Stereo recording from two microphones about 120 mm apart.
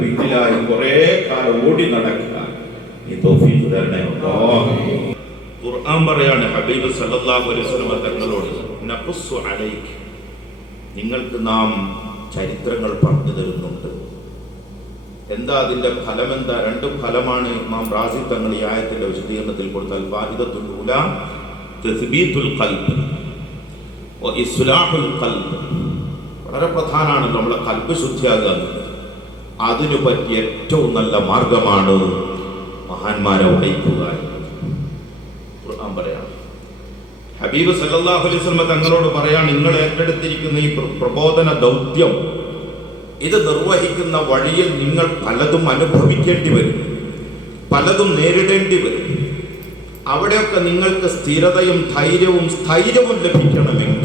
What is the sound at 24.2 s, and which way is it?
A man's voice, 40° left (ahead or behind).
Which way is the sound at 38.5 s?
35° left (ahead or behind).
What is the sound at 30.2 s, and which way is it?
A man's voice, 40° left (ahead or behind).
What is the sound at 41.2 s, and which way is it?
A man's voice, 40° left (ahead or behind).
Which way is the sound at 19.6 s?
35° left (ahead or behind).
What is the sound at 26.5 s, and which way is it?
A man's voice, 35° left (ahead or behind).